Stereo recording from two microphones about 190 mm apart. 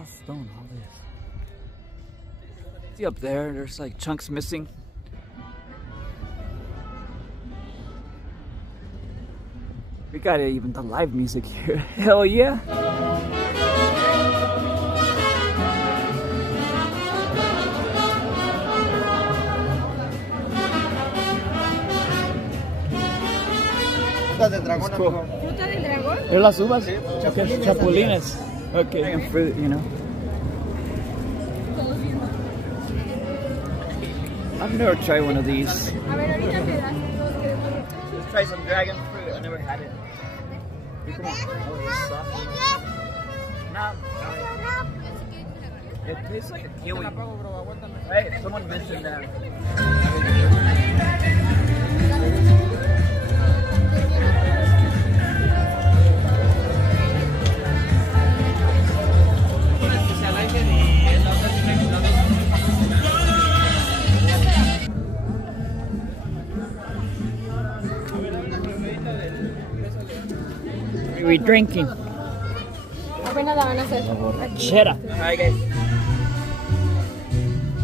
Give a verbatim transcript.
Stone, all this. See up there, there's like chunks missing. We got even the live music here. Hell yeah! Fruta del dragón, cool. ¿Fruta del dragón? ¿Es las uvas? Sí. Chapulines. Chapulines. Okay. And fruit, you know. I've never tried one of these. Let's try some dragon fruit. I never had it. Come on. Oh, it's soft. No. It tastes like a kiwi. Hey, someone mentioned that. We're drinking. Apenas la van a hacer. Chera. Alright guys.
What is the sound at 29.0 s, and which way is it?
Speech, 15° right (ahead or behind).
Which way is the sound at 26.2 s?
25° right (ahead or behind).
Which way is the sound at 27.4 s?
35° right (ahead or behind).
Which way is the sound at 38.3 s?
10° left (ahead or behind).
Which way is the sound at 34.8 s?
10° right (ahead or behind).